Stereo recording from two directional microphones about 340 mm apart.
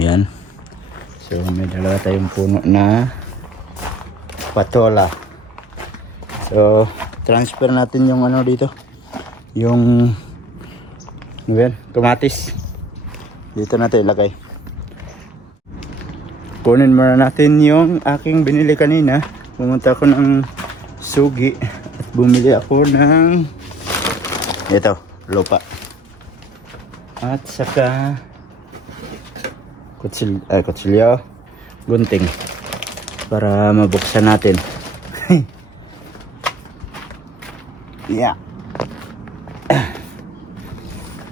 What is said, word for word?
Yan. So may dalawa tayong puno na patola. So transfer natin yung ano dito, yung yan, kamatis. Dito natin ilagay. Kunin muna natin yung aking binili kanina. Pumunta ako ng sugi at bumili ako ng ito, lupa. At saka kutsil, ay, kutsilyo, gunting para mabuksan natin. Yeah.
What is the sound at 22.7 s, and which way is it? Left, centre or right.
Speech, left.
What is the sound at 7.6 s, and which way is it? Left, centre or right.
Speech, centre.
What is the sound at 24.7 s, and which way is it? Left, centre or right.
Speech, centre.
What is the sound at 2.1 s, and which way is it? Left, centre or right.
Speech, centre.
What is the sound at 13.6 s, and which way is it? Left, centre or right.
Speech, centre.